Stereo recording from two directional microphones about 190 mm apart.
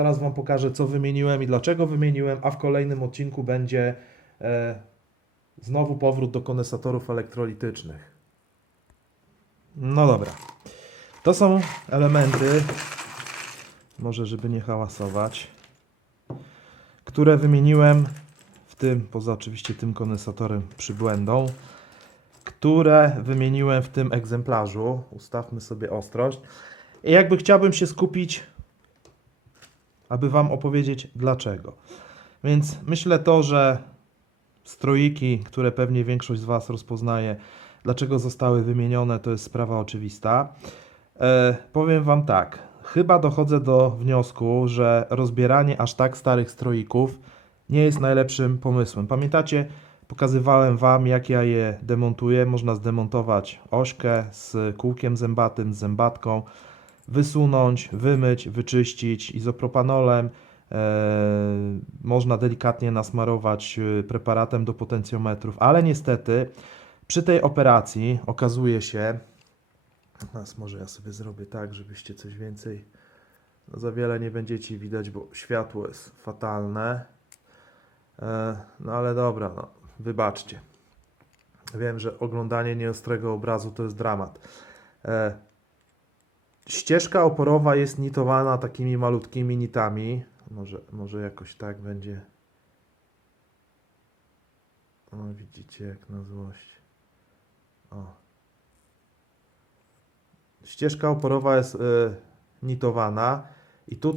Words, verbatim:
Zaraz Wam pokażę, co wymieniłem i dlaczego wymieniłem, a w kolejnym odcinku będzie e, znowu powrót do kondensatorów elektrolitycznych. No dobra. To są elementy, może żeby nie hałasować, które wymieniłem w tym, poza oczywiście tym kondensatorem przybłędą, które wymieniłem w tym egzemplarzu. Ustawmy sobie ostrość. I jakby chciałbym się skupić, aby Wam opowiedzieć dlaczego. Więc myślę to, że stroiki, które pewnie większość z Was rozpoznaje, dlaczego zostały wymienione, to jest sprawa oczywista. E, powiem Wam tak, chyba dochodzę do wniosku, że rozbieranie aż tak starych stroików nie jest najlepszym pomysłem. Pamiętacie, pokazywałem Wam, jak ja je demontuję. Można zdemontować ośkę z kółkiem zębatym, z zębatką, wysunąć, wymyć, wyczyścić izopropanolem. E, można delikatnie nasmarować preparatem do potencjometrów, ale niestety przy tej operacji okazuje się, teraz może ja sobie zrobię tak, żebyście coś więcej, no za wiele nie będziecie widać, bo światło jest fatalne, e, no ale dobra, no, wybaczcie. Wiem, że oglądanie nieostrego obrazu to jest dramat. E, ścieżka oporowa jest nitowana takimi malutkimi nitami, może, może jakoś tak będzie, o, widzicie jak na złość. O. Ścieżka oporowa jest y, nitowana i tutaj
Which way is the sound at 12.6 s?
Centre (ahead or behind).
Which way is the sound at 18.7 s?
35° right (ahead or behind).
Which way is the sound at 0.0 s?
55° right (ahead or behind).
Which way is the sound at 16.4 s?
35° right (ahead or behind).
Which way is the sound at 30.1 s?
35° right (ahead or behind).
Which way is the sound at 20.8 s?
30° right (ahead or behind).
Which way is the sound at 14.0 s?
35° right (ahead or behind).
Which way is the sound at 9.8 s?
40° right (ahead or behind).